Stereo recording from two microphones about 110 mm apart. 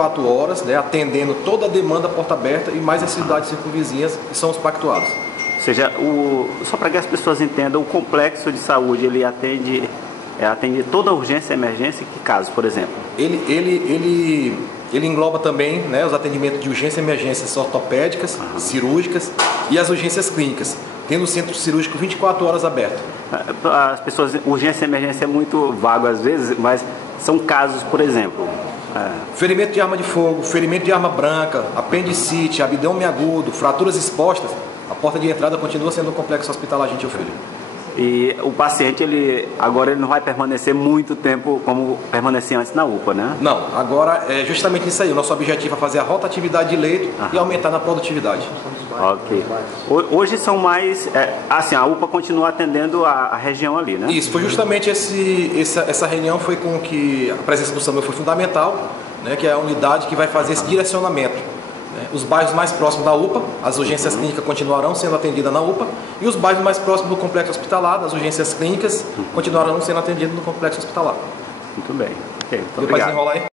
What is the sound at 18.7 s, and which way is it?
A man's voice, centre (ahead or behind).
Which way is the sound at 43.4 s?
Centre (ahead or behind).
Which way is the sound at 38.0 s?
25° left (ahead or behind).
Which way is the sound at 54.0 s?
Centre (ahead or behind).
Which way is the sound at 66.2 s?
Centre (ahead or behind).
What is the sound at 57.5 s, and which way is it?
A man's voice, centre (ahead or behind).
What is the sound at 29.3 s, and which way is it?
A man's voice, centre (ahead or behind).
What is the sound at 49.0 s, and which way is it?
A man's voice, 25° left (ahead or behind).